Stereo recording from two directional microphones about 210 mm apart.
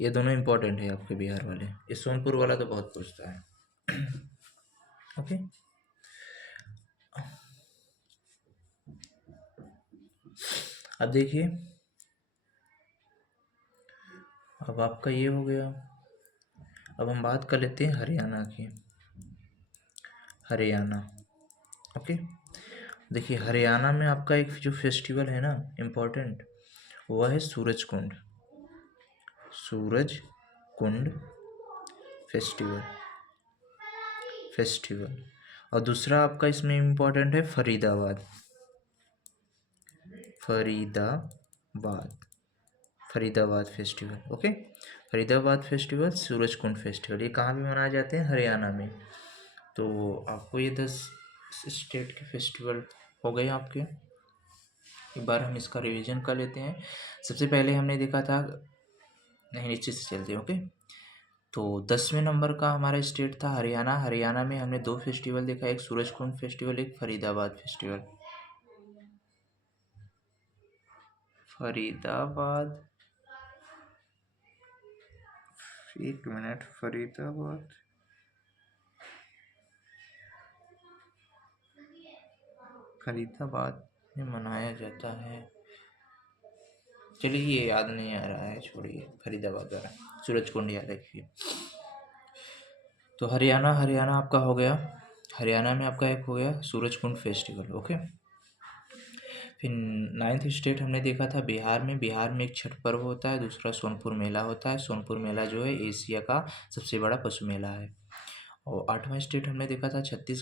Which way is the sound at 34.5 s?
60° left (ahead or behind).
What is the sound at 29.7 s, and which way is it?
Speech, 60° left (ahead or behind).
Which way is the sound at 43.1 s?
65° left (ahead or behind).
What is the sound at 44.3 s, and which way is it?
Speech, 55° left (ahead or behind).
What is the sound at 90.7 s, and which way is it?
Speech, 20° left (ahead or behind).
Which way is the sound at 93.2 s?
20° left (ahead or behind).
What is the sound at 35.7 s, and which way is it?
Speech, 75° left (ahead or behind).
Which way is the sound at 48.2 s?
55° left (ahead or behind).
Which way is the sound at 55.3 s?
20° left (ahead or behind).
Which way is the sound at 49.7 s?
50° left (ahead or behind).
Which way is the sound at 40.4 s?
65° left (ahead or behind).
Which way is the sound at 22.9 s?
55° left (ahead or behind).